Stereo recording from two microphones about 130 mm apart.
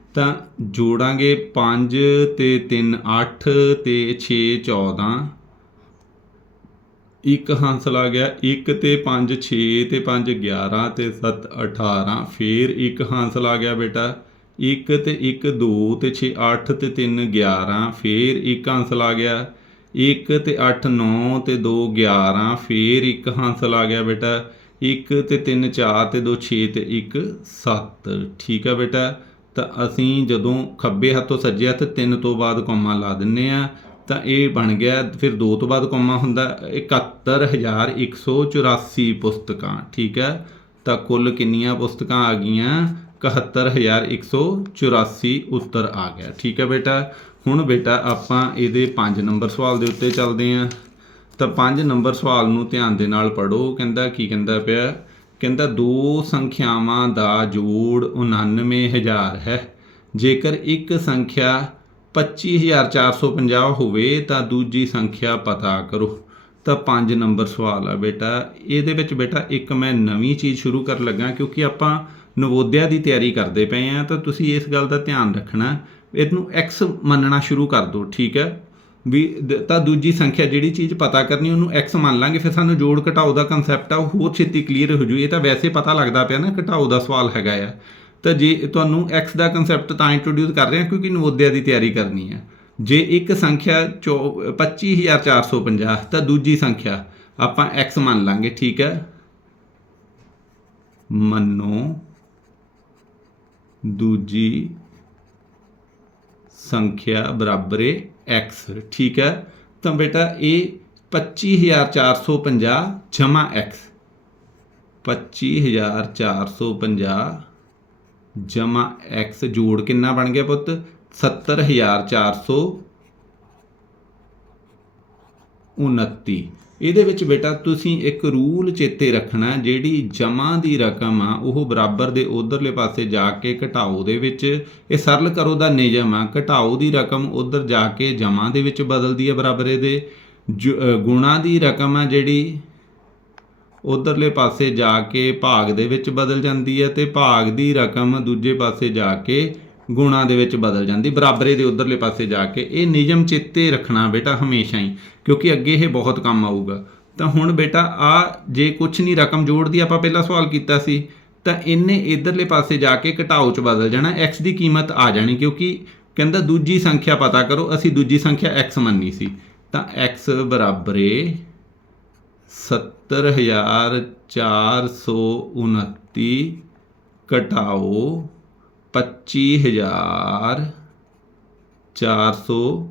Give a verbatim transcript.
ਤਾਂ ਜੋੜਾਂਗੇ ਪੰਜ ਤੇ ਤਿੰਨ ਅੱਠ ਤੇ ਛੇ ਚੌਦਾਂ, ਇੱਕ ਹਾਸਲ ਆ ਗਿਆ, ਇੱਕ ਤੇ ਪੰਜ ਛੇ ਤੇ ਪੰਜ ਗਿਆਰਾਂ ਤੇ ਸੱਤ ਅਠਾਰਾਂ, ਫਿਰ ਇੱਕ ਹਾਸਲ ਆ ਗਿਆ ਬੇਟਾ, ਇੱਕ ਤੇ ਇੱਕ ਦੋ ਤੇ ਛੇ ਅੱਠ ਤੇ ਤਿੰਨ ਗਿਆਰਾਂ, ਫਿਰ ਇੱਕ ਹਾਸਲ ਆ ਗਿਆ, ਇੱਕ ਤੇ ਅੱਠ ਨੌ ਤੇ ਦੋ ਗਿਆਰਾਂ, ਫਿਰ ਇੱਕ ਹਾਸਲ ਆ ਗਿਆ ਬੇਟਾ, ਇੱਕ ਤੇ ਤਿੰਨ ਚਾਰ ਤੇ ਦੋ ਛੇ ਤੇ ਇੱਕ ਸੱਤ। ਠੀਕ ਆ ਬੇਟਾ, ਤਾਂ ਅਸੀਂ ਜਦੋਂ ਖੱਬੇ ਹੱਥੋਂ ਸੱਜੇ ਹੱਥ ਤਿੰਨ ਤੋਂ ਬਾਅਦ ਕੌਮਾ ਲਾ ਦਿੰਦੇ ਹਾਂ ਤਾਂ ਇਹ ਬਣ ਗਿਆ, ਫਿਰ ਦੋ ਤੋਂ ਬਾਅਦ ਕੌਮਾ ਹੁੰਦਾ ਇਕਹੱਤਰ ਹਜ਼ਾਰ ਇੱਕ ਸੌ ਚੁਰਾਸੀ ਪੁਸਤਕਾਂ। ਠੀਕ ਹੈ, ਤਾਂ ਕੁੱਲ ਕਿੰਨੀਆਂ ਪੁਸਤਕਾਂ ਆ ਗਈਆਂ? ਇਕਹੱਤਰ ਹਜ਼ਾਰ ਇੱਕ ਸੌ ਚੁਰਾਸੀ ਉੱਤਰ ਆ ਗਿਆ। ਠੀਕ ਹੈ ਬੇਟਾ, ਹੁਣ ਬੇਟਾ ਆਪਾਂ ਇਹਦੇ ਪੰਜ ਨੰਬਰ ਸਵਾਲ ਦੇ ਉੱਤੇ ਚੱਲਦੇ ਹਾਂ। ਤਾਂ ਪੰਜ ਨੰਬਰ ਸਵਾਲ ਨੂੰ ਧਿਆਨ ਦੇ ਨਾਲ ਪੜ੍ਹੋ। ਕਹਿੰਦਾ ਕੀ ਕਹਿੰਦਾ ਪਿਆ? ਕਹਿੰਦਾ ਦੋ ਸੰਖਿਆਵਾਂ ਦਾ ਜੋੜ ਉਣਾਨਵੇਂ ਹਜ਼ਾਰ ਹੈ। ਜੇਕਰ ਇੱਕ ਸੰਖਿਆ ਪੱਚੀ ਹਜ਼ਾਰ ਚਾਰ ਸੌ ਪੰਜਾਹ ਹੋਵੇ ਤਾਂ ਦੂਜੀ ਸੰਖਿਆ ਪਤਾ ਕਰੋ। ਤਾਂ ਪੰਜ ਨੰਬਰ ਸਵਾਲ ਆ ਬੇਟਾ। ਇਹਦੇ ਵਿੱਚ ਬੇਟਾ ਇੱਕ ਮੈਂ ਨਵੀਂ ਚੀਜ਼ ਸ਼ੁਰੂ ਕਰਨ ਲੱਗਾ, ਕਿਉਂਕਿ ਆਪਾਂ ਨਵੋਦਿਆ ਦੀ ਤਿਆਰੀ ਕਰਦੇ ਪਏ ਹਾਂ, ਤਾਂ ਤੁਸੀਂ ਇਸ ਗੱਲ ਦਾ ਧਿਆਨ ਰੱਖਣਾ, ਇਹਨੂੰ ਐਕਸ ਮੰਨਣਾ ਸ਼ੁਰੂ ਕਰ ਦਿਓ। ਠੀਕ ਹੈ ਵੀ, ਤਾਂ ਦੂਜੀ ਸੰਖਿਆ ਜਿਹੜੀ ਚੀਜ਼ ਪਤਾ ਕਰਨੀ ਉਹਨੂੰ ਐਕਸ ਮੰਨ ਲਾਂਗੇ, ਫਿਰ ਸਾਨੂੰ ਜੋੜ ਘਟਾਓ ਦਾ ਕੰਸੈਪਟ ਆ ਉਹ ਹੋਰ ਛੇਤੀ ਕਲੀਅਰ ਹੋ ਜੂ। ਇਹ ਤਾਂ ਵੈਸੇ ਪਤਾ ਲੱਗਦਾ ਪਿਆ ਨਾ ਘਟਾਓ ਦਾ ਸਵਾਲ ਹੈਗਾ ਆ, ਤਾਂ ਜੇ ਤੁਹਾਨੂੰ ਐਕਸ ਦਾ ਕੰਸੈਪਟ ਤਾਂ ਇੰਟਰੋਡਿਊਸ ਕਰ ਰਹੇ ਹਾਂ ਕਿਉਂਕਿ ਨਵੋਦਿਆ ਦੀ ਤਿਆਰੀ ਕਰਨੀ ਹੈ। ਜੇ ਇੱਕ ਸੰਖਿਆ ਚੌ ਪੱਚੀ ਹਜ਼ਾਰ ਚਾਰ ਸੌ ਪੰਜਾਹ ਤਾਂ ਦੂਜੀ ਸੰਖਿਆ ਆਪਾਂ ਐਕਸ ਮੰਨ ਲਾਂਗੇ। ਠੀਕ ਹੈ, ਮੰਨੋ ਦੂਜੀ ਸੰਖਿਆ ਬਰਾਬਰ ਐਕਸ। ਠੀਕ ਹੈ, ਤਾਂ ਬੇਟਾ ਇਹ ਪੱਚੀ ਹਜ਼ਾਰ ਚਾਰ ਸੌ ਪੰਜਾਹ ਜਮਾ ਐਕਸ, ਪੱਚੀ ਹਜ਼ਾਰ ਚਾਰ ਸੌ ਪੰਜਾਹ ਜਮਾ ਐਕਸ ਜੋੜ ਕਿੰਨਾ ਬਣ ਗਿਆ ਪੁੱਤ? ਸੱਤਰ ਹਜ਼ਾਰ ਚਾਰ ਸੌ ਉਨੱਤੀ। ਇਹਦੇ ਵਿੱਚ ਬੇਟਾ ਤੁਸੀਂ ਇੱਕ ਰੂਲ ਚੇਤੇ ਰੱਖਣਾ, ਜਿਹੜੀ ਜਮ੍ਹਾਂ ਦੀ ਰਕਮ ਆ ਉਹ ਬਰਾਬਰ ਦੇ ਉਧਰਲੇ ਪਾਸੇ ਜਾ ਕੇ ਘਟਾਓ ਦੇ ਵਿੱਚ, ਇਹ ਸਰਲ ਕਰੋ ਦਾ ਨਿਯਮ ਆ, ਘਟਾਓ ਦੀ ਰਕਮ ਉਧਰ ਜਾ ਕੇ ਜਮ੍ਹਾਂ ਦੇ ਵਿੱਚ ਬਦਲਦੀ ਹੈ ਬਰਾਬਰੇ ਦੇ, ਗੁਣਾ ਦੀ ਰਕਮ ਆ ਜਿਹੜੀ ਉਧਰਲੇ ਪਾਸੇ ਜਾ ਕੇ ਭਾਗ ਦੇ ਵਿੱਚ ਬਦਲ ਜਾਂਦੀ ਹੈ, ਅਤੇ ਭਾਗ ਦੀ ਰਕਮ ਦੂਜੇ ਪਾਸੇ ਜਾ ਕੇ ਗੁਣਾ ਦੇ ਵਿੱਚ ਬਦਲ ਜਾਂਦੀ, ਬਰਾਬਰੇ ਦੇ ਉਧਰਲੇ ਪਾਸੇ ਜਾ ਕੇ। ਇਹ ਨਿਯਮ ਚੇਤੇ ਰੱਖਣਾ ਬੇਟਾ ਹਮੇਸ਼ਾ ਹੀ, ਕਿਉਂਕਿ ਅੱਗੇ ਇਹ ਬਹੁਤ ਕੰਮ ਆਊਗਾ। ਤਾਂ ਹੁਣ ਬੇਟਾ ਆ ਜੇ ਕੁਛ ਨਹੀਂ ਰਕਮ ਜੋੜਦੀ, ਆਪਾਂ ਪਹਿਲਾਂ ਸਵਾਲ ਕੀਤਾ ਸੀ, ਤਾਂ ਇਹਨੇ ਇੱਧਰਲੇ ਪਾਸੇ ਜਾ ਕੇ ਘਟਾਓ 'ਚ ਬਦਲ ਜਾਣਾ, ਐਕਸ ਦੀ ਕੀਮਤ ਆ ਜਾਣੀ, ਕਿਉਂਕਿ ਕਹਿੰਦਾ ਦੂਜੀ ਸੰਖਿਆ ਪਤਾ ਕਰੋ, ਅਸੀਂ ਦੂਜੀ ਸੰਖਿਆ ਐਕਸ ਮੰਨੀ ਸੀ। ਤਾਂ ਐਕਸ ਬਰਾਬਰੇ ਸੱਤਰ ਹਜ਼ਾਰ ਚਾਰ ਸੌ ਉਨੱਤੀ ਘਟਾਓ ਪੱਚੀ ਹਜ਼ਾਰ ਚਾਰ ਸੌ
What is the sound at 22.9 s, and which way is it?
Speech, 50° left (ahead or behind).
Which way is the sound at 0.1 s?
45° left (ahead or behind).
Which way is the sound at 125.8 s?
55° left (ahead or behind).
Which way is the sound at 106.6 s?
55° left (ahead or behind).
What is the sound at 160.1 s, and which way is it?
Speech, 55° left (ahead or behind).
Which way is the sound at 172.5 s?
50° left (ahead or behind).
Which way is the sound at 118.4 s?
55° left (ahead or behind).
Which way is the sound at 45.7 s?
45° left (ahead or behind).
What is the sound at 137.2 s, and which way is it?
Speech, 55° left (ahead or behind).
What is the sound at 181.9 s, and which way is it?
Speech, 50° left (ahead or behind).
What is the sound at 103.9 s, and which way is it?
Speech, 55° left (ahead or behind).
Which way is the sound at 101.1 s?
55° left (ahead or behind).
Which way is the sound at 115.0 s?
60° left (ahead or behind).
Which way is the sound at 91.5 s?
50° left (ahead or behind).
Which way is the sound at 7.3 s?
50° left (ahead or behind).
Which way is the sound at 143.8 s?
55° left (ahead or behind).